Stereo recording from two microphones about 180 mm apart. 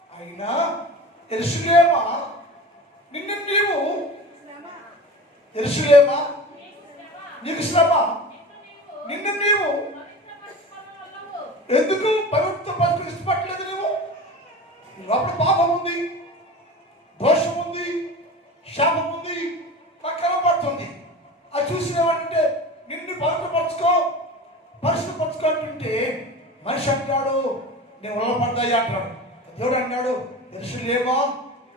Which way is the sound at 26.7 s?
35° left (ahead or behind).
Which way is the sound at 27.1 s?
30° left (ahead or behind).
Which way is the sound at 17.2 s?
35° left (ahead or behind).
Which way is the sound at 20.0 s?
35° left (ahead or behind).